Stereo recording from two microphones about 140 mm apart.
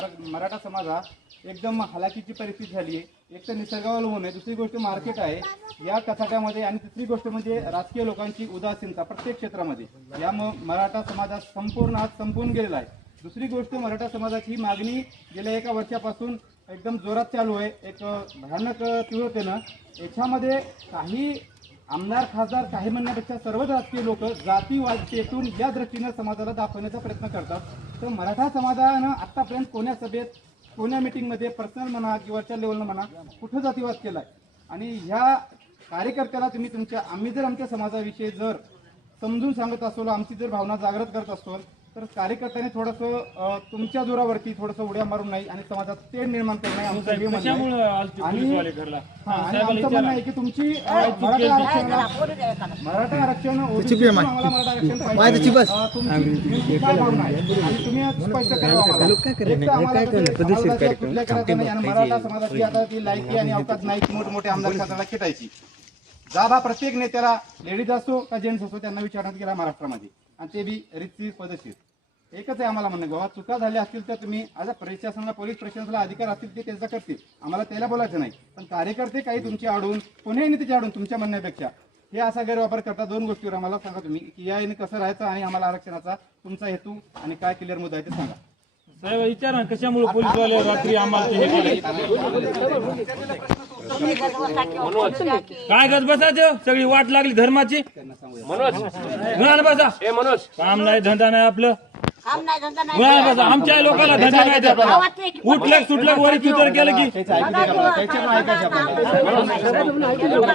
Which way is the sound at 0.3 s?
25° right (ahead or behind).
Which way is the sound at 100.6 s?
80° right.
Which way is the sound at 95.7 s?
70° right (ahead or behind).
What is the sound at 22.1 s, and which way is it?
A man's voice, 30° right (ahead or behind).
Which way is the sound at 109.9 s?
40° left (ahead or behind).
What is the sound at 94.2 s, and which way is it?
Speech, centre (ahead or behind).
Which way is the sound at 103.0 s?
60° right (ahead or behind).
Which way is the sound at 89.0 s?
70° right (ahead or behind).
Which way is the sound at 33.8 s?
30° right (ahead or behind).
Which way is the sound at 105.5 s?
75° right (ahead or behind).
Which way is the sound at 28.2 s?
25° right (ahead or behind).